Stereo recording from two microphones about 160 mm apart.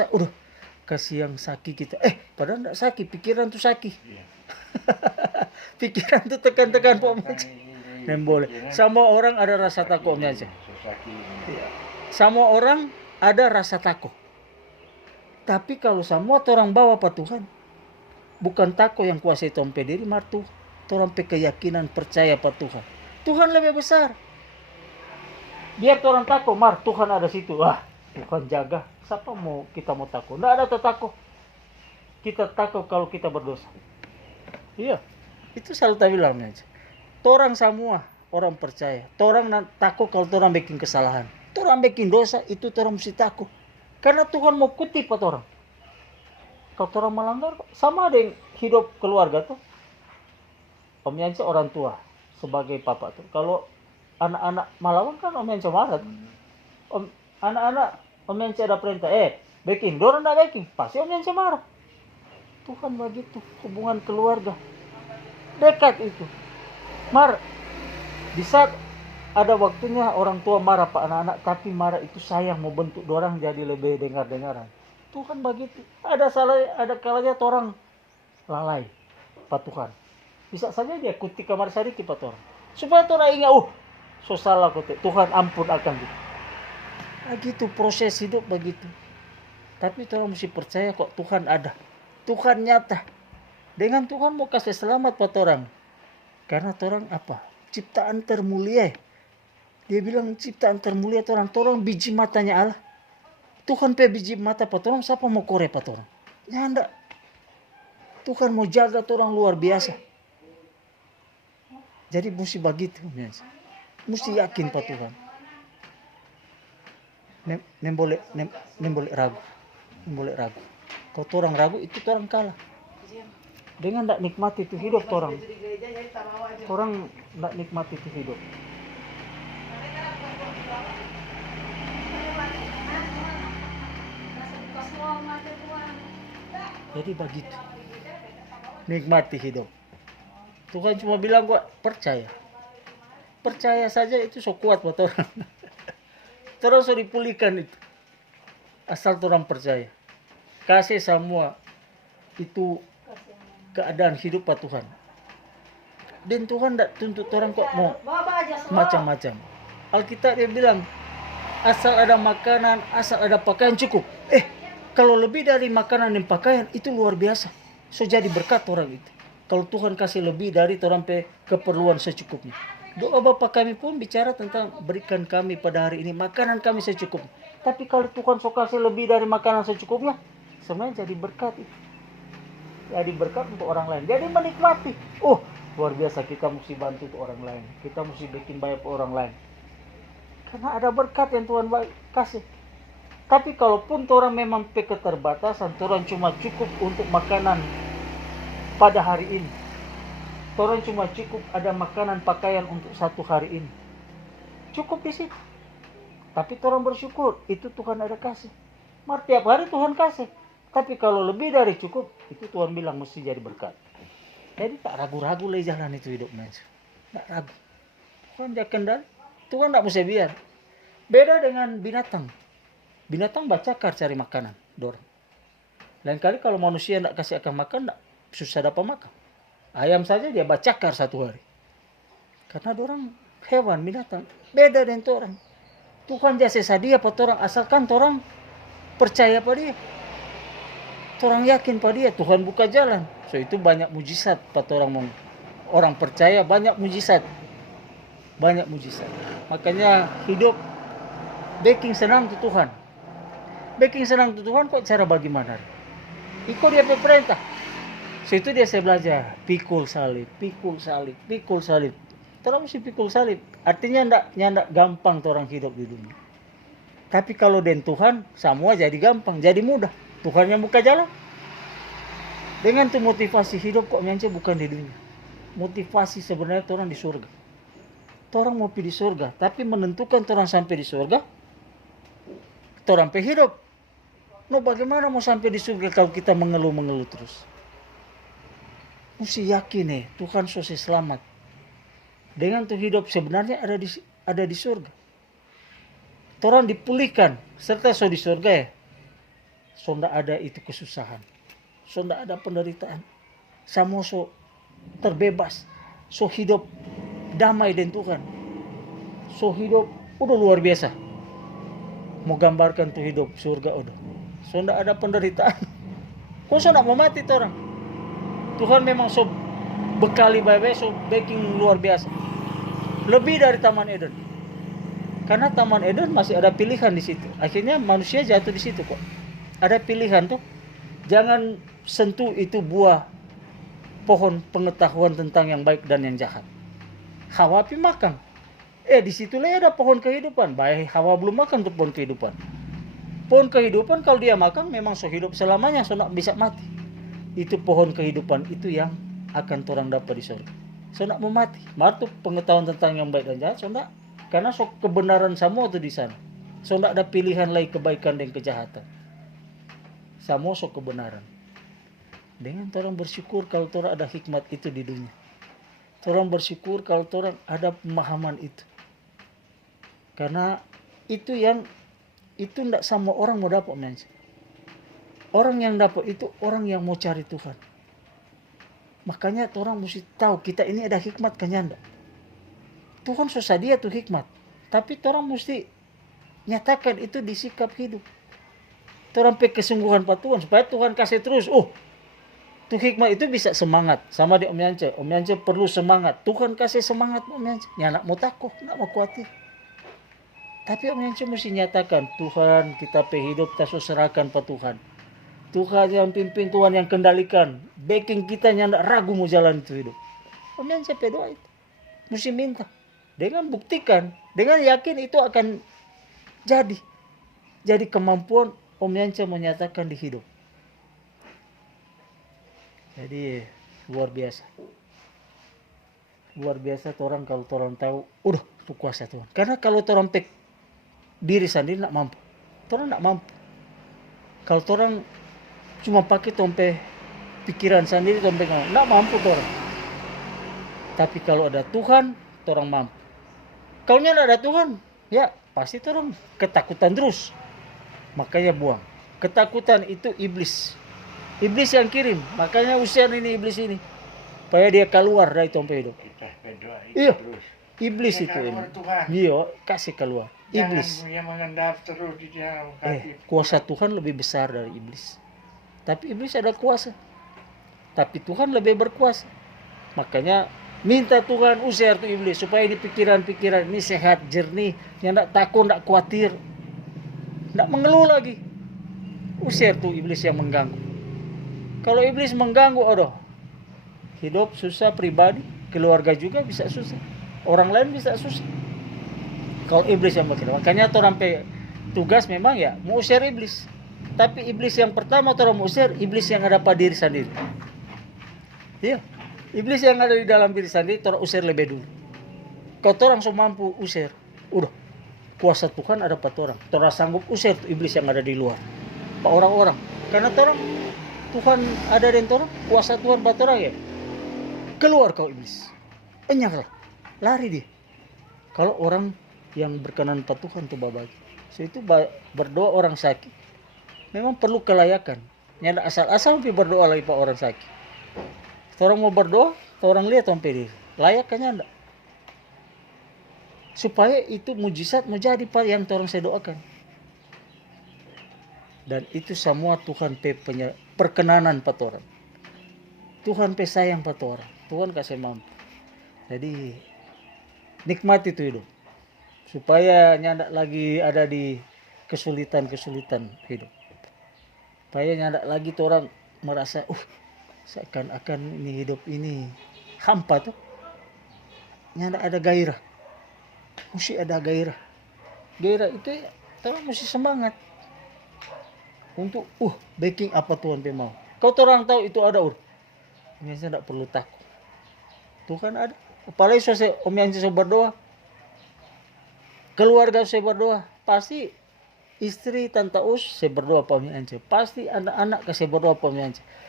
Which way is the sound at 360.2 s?
60° right (ahead or behind).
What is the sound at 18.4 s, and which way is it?
Speech, 75° right (ahead or behind).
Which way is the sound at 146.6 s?
70° right (ahead or behind).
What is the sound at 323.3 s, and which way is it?
Speech, 60° right (ahead or behind).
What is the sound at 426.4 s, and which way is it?
Speech, 55° right (ahead or behind).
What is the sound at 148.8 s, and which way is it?
Speech, 75° right (ahead or behind).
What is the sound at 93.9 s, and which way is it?
Speech, 60° right (ahead or behind).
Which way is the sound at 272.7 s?
75° right (ahead or behind).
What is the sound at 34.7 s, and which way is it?
Speech, 35° right (ahead or behind).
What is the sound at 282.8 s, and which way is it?
Speech, 60° right (ahead or behind).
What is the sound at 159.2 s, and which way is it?
Speech, 75° right (ahead or behind).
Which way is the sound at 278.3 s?
55° right (ahead or behind).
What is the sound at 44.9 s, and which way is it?
Speech, 25° right (ahead or behind).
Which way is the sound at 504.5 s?
50° right (ahead or behind).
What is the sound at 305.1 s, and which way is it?
Speech, 60° right (ahead or behind).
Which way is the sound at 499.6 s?
60° right (ahead or behind).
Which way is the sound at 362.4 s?
70° right (ahead or behind).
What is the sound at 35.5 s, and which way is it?
Speech, 55° right (ahead or behind).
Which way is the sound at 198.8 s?
15° right (ahead or behind).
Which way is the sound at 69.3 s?
25° right (ahead or behind).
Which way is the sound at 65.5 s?
25° right (ahead or behind).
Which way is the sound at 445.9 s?
65° right (ahead or behind).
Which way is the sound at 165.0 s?
65° right (ahead or behind).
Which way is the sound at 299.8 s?
60° right (ahead or behind).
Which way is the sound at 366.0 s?
65° right (ahead or behind).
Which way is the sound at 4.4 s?
75° right (ahead or behind).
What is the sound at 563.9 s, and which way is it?
Speech, 60° right (ahead or behind).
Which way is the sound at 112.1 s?
55° right (ahead or behind).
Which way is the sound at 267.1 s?
60° right (ahead or behind).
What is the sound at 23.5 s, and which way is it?
Speech, 70° right (ahead or behind).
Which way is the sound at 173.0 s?
65° right (ahead or behind).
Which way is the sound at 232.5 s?
65° right (ahead or behind).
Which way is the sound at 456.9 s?
60° right (ahead or behind).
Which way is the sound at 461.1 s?
35° left (ahead or behind).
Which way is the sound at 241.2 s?
60° right (ahead or behind).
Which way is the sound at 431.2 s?
60° right (ahead or behind).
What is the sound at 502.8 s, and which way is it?
Speech, 65° right (ahead or behind).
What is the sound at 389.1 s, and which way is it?
Speech, 60° right (ahead or behind).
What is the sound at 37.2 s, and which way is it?
Speech, 55° right (ahead or behind).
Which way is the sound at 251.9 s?
60° right (ahead or behind).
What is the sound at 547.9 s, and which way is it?
Speech, 60° right (ahead or behind).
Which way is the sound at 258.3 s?
55° right (ahead or behind).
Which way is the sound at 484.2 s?
60° right (ahead or behind).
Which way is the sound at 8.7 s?
70° right (ahead or behind).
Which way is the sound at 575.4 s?
65° right (ahead or behind).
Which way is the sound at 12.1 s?
75° right (ahead or behind).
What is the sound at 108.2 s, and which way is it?
Speech, 55° right (ahead or behind).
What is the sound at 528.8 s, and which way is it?
Speech, 65° right (ahead or behind).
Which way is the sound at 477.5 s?
65° right (ahead or behind).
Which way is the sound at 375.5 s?
65° right (ahead or behind).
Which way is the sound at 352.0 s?
60° right (ahead or behind).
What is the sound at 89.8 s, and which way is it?
Speech, 65° right (ahead or behind).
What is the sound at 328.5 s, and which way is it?
A woman's voice, 60° right (ahead or behind).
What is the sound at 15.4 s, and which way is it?
Speech, 70° right (ahead or behind).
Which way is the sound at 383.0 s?
60° right (ahead or behind).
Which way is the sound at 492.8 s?
60° right (ahead or behind).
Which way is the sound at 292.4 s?
60° right (ahead or behind).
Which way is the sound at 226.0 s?
65° right (ahead or behind).